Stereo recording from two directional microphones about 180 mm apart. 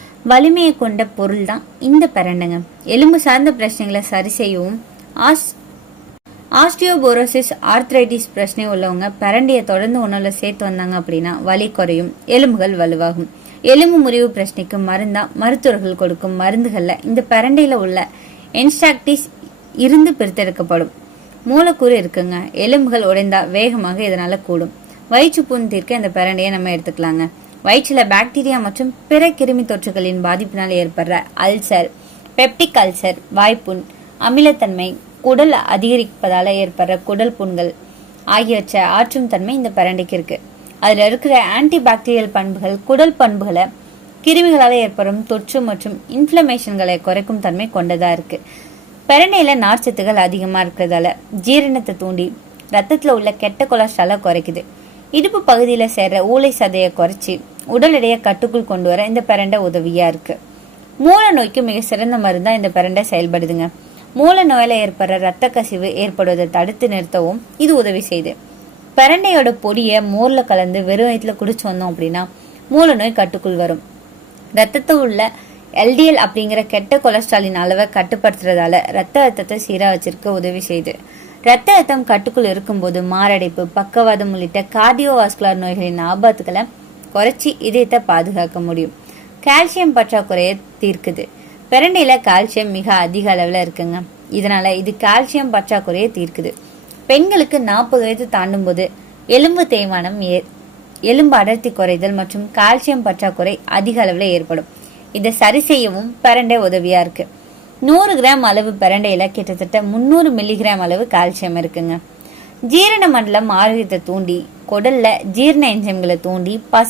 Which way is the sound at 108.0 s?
35° right (ahead or behind).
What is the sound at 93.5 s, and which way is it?
A woman's voice, 40° right (ahead or behind).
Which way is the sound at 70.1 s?
40° right (ahead or behind).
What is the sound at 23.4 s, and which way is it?
A woman's voice, 45° right (ahead or behind).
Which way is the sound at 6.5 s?
45° right (ahead or behind).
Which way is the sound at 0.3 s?
40° right (ahead or behind).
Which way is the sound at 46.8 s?
45° right (ahead or behind).